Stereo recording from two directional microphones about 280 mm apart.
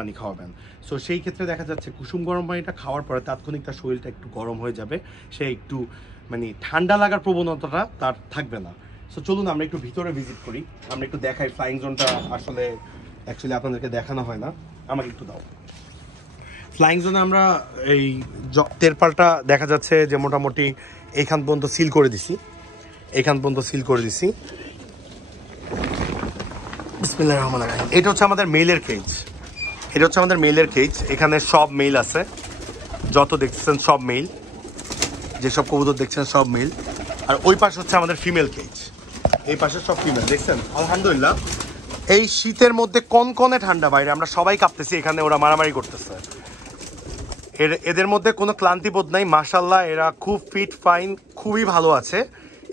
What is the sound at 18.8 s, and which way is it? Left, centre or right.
Speech, centre.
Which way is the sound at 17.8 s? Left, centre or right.
Left.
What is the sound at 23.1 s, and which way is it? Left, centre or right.
Speech, centre.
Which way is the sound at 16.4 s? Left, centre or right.
Left.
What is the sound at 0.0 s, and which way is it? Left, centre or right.
Speech, centre.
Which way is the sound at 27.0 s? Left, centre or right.
Centre.